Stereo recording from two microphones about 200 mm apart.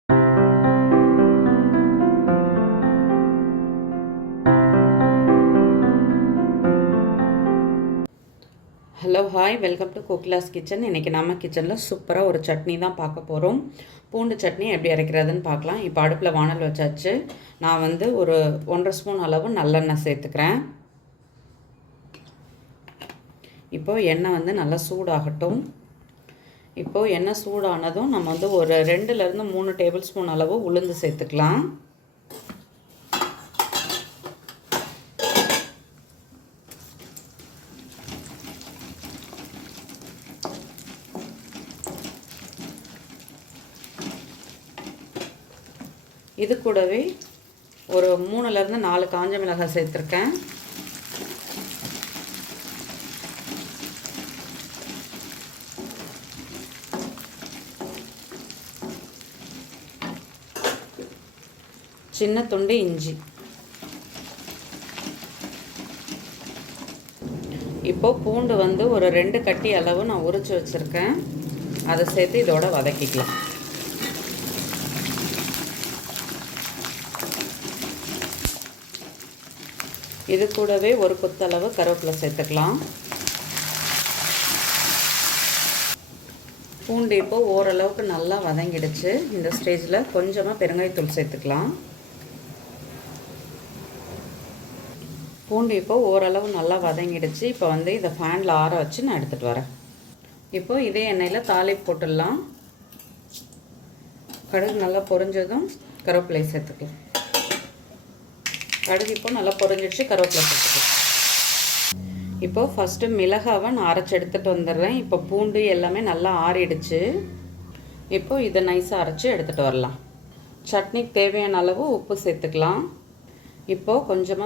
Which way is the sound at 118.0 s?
30° left (ahead or behind).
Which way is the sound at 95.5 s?
40° left (ahead or behind).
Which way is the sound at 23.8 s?
40° left (ahead or behind).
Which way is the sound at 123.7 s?
30° left (ahead or behind).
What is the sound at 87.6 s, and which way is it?
Speech, 45° left (ahead or behind).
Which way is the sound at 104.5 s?
55° left (ahead or behind).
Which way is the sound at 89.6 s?
45° left (ahead or behind).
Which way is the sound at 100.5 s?
40° left (ahead or behind).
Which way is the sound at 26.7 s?
40° left (ahead or behind).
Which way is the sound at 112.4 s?
40° left (ahead or behind).